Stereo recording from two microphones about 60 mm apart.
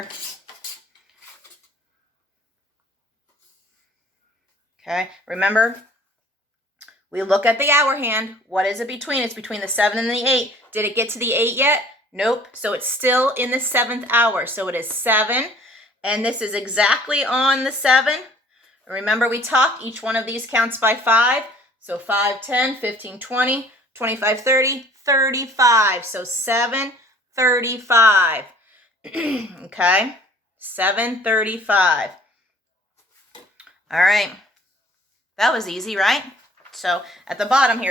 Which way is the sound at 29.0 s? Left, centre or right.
Centre.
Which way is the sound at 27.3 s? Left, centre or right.
Right.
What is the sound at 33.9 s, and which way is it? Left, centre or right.
A woman's voice, centre.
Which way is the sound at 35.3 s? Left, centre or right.
Centre.